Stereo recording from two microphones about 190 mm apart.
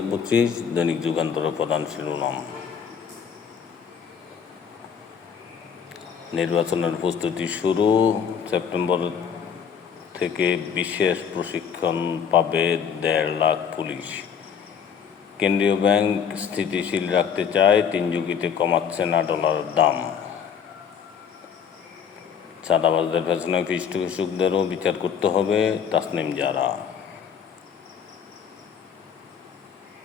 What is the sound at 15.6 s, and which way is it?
A man's voice, 5° right (ahead or behind).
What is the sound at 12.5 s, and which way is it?
Speech, 10° right (ahead or behind).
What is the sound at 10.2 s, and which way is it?
Speech, 5° right (ahead or behind).